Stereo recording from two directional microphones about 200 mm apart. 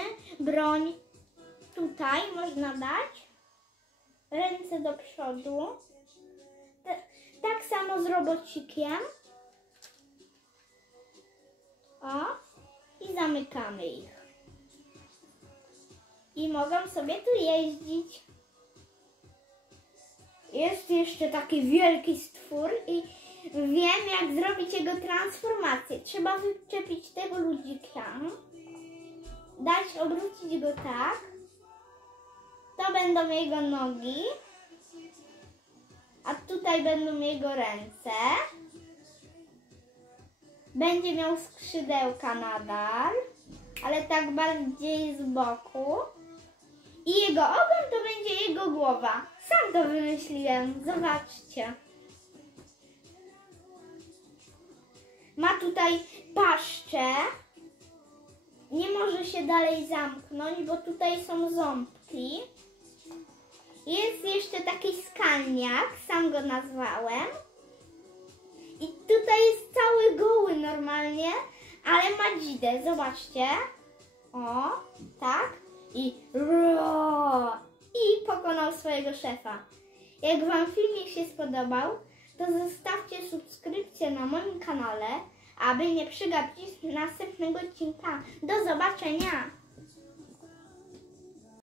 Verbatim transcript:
broń tutaj można dać, ręce do przodu, tak samo z robocikiem. O, i zamykamy ich. I mogą sobie tu jeździć. Jest jeszcze taki wielki stwór i wiem, jak zrobić jego transformację. Trzeba wyczepić tego ludzika, dać, obrócić go tak. To będą jego nogi, a tutaj będą jego ręce. Będzie miał skrzydełka nadal, ale tak bardziej z boku. I jego ogon to będzie jego głowa. Sam to wymyśliłem, zobaczcie. Ma tutaj paszczę. Nie może się dalej zamknąć, bo tutaj są ząbki. Jest jeszcze taki skalniak, sam go nazwałem. I tutaj jest cały goły normalnie, ale ma dzidę, zobaczcie. O, tak. I ro, i pokonał swojego szefa. Jak wam filmik się spodobał, to zostawcie subskrypcję na moim kanale, aby nie przegapić następnego odcinka. Do zobaczenia!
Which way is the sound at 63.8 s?
10° left (ahead or behind).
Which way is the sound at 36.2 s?
10° left (ahead or behind).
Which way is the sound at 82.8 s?
5° left (ahead or behind).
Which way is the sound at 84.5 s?
5° left (ahead or behind).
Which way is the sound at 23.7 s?
10° left (ahead or behind).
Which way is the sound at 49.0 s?
5° left (ahead or behind).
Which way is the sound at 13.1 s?
5° left (ahead or behind).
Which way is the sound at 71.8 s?
5° left (ahead or behind).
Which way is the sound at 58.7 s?
10° left (ahead or behind).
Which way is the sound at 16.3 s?
5° left (ahead or behind).